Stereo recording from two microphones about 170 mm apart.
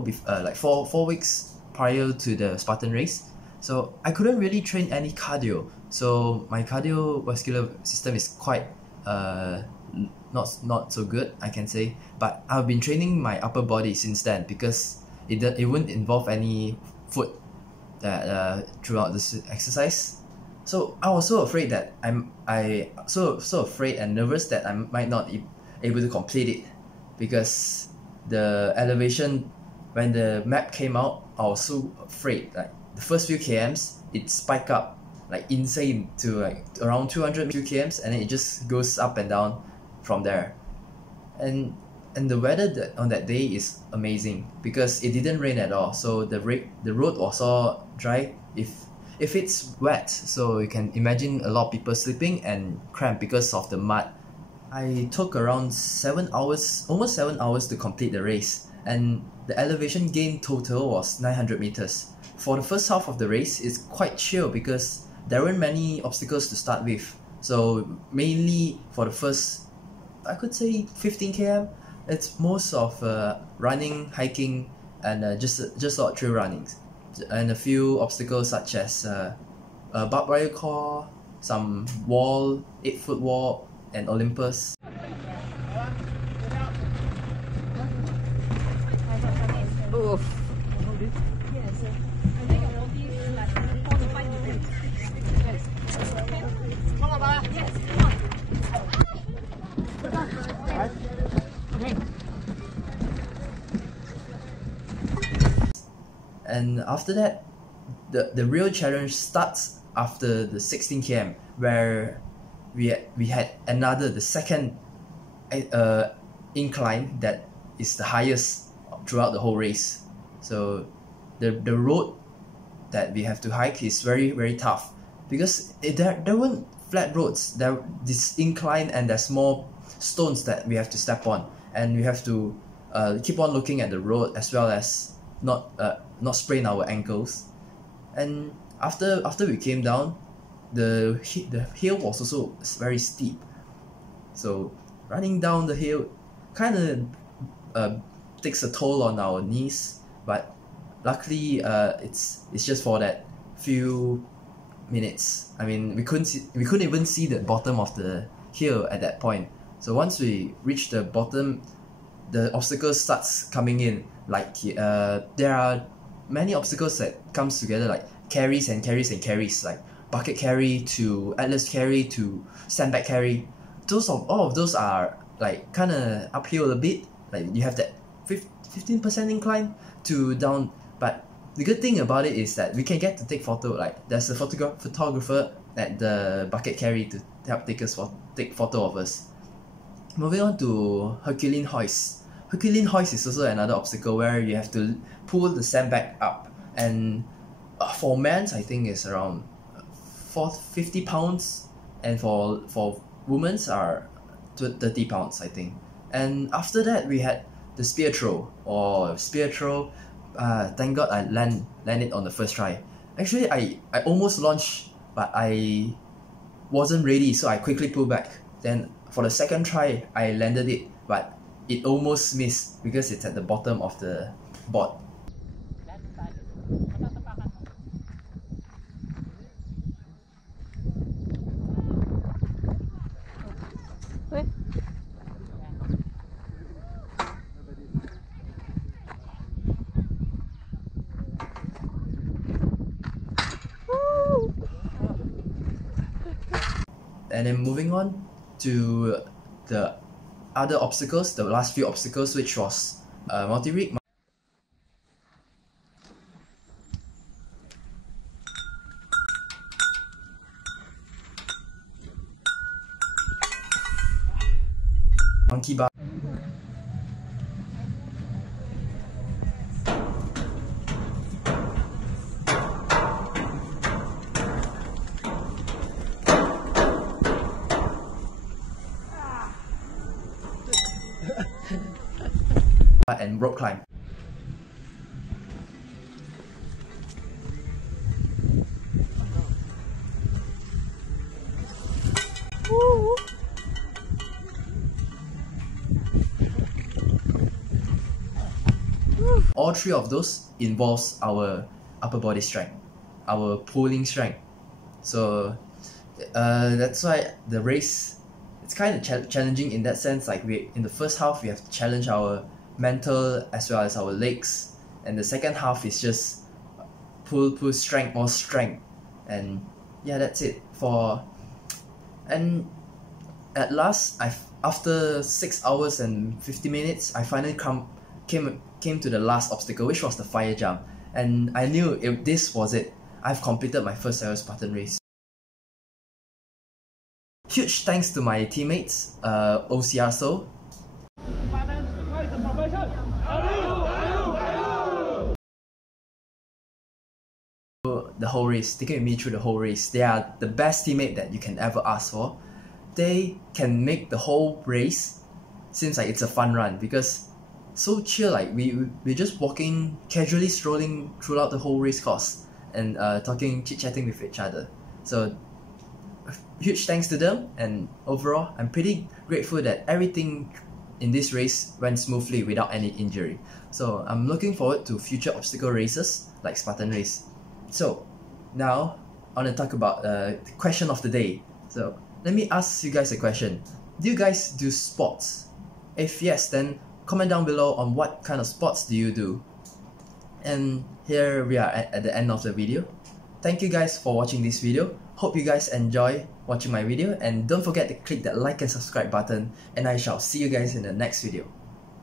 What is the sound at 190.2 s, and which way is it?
Speech, 5° left (ahead or behind).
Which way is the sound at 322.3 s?
5° left (ahead or behind).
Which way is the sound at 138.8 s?
5° left (ahead or behind).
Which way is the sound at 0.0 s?
5° left (ahead or behind).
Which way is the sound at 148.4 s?
5° left (ahead or behind).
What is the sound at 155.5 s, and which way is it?
Speech, 5° left (ahead or behind).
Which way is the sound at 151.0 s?
5° left (ahead or behind).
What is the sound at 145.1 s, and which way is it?
Speech, 5° left (ahead or behind).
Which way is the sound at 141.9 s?
5° left (ahead or behind).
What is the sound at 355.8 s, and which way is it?
Speech, 5° left (ahead or behind).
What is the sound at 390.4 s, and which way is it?
Speech, 5° left (ahead or behind).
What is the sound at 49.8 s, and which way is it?
Speech, 5° left (ahead or behind).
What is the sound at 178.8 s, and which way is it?
Speech, 5° left (ahead or behind).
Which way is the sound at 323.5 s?
Centre (ahead or behind).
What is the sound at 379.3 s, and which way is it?
Speech, 5° left (ahead or behind).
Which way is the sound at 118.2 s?
5° left (ahead or behind).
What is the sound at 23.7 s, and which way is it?
Speech, 5° left (ahead or behind).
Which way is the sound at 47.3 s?
5° left (ahead or behind).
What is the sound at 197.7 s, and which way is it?
Speech, 5° left (ahead or behind).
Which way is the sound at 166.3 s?
5° left (ahead or behind).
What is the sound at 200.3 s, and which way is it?
Speech, 5° left (ahead or behind).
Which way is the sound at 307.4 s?
5° left (ahead or behind).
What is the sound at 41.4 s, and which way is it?
Speech, 5° left (ahead or behind).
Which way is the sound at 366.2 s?
5° left (ahead or behind).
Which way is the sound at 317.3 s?
5° left (ahead or behind).